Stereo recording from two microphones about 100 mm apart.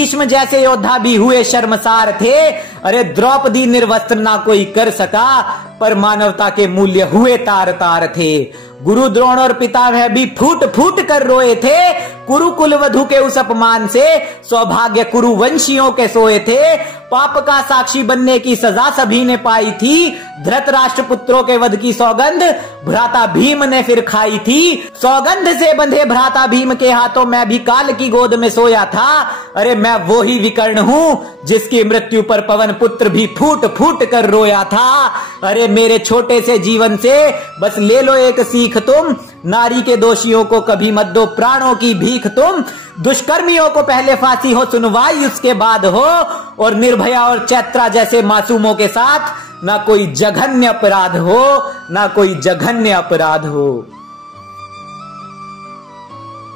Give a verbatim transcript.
भीष्म जैसे योद्धा भी हुए शर्मसार थे। अरे द्रौपदी निर्वस्त्र ना कोई कर सका, पर मानवता के मूल्य हुए तार तार थे। गुरु द्रोण और पितामह भी फूट फूट कर रोए थे, कुरुकुल वधु के उस अपमान से सौभाग्य कुरुवंशियों के सोए थे। पाप का साक्षी बनने की सजा सभी ने पाई थी, धृतराष्ट्र पुत्रों के वध की सौगंध भ्राता भीम ने फिर खाई थी। सौगंध से बंधे भ्राता भीम के हाथों मैं भी काल की गोद में सोया था। अरे मैं वो ही विकर्ण हूँ जिसकी मृत्यु पर पवन पुत्र भी फूट फूट कर रोया था। अरे मेरे छोटे से जीवन से बस ले लो एक सीख तुम, नारी के दोषियों को कभी मत दो प्राणों की भीख तुम। दुष्कर्मियों को पहले फांसी हो सुनवाई उसके बाद हो, और निर्भया और चैत्रा जैसे मासूमों के साथ ना कोई जघन्य अपराध हो, ना कोई जघन्य अपराध हो।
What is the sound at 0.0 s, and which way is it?
A man's voice, 50° left (ahead or behind).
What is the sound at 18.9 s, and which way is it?
Speech, 50° left (ahead or behind).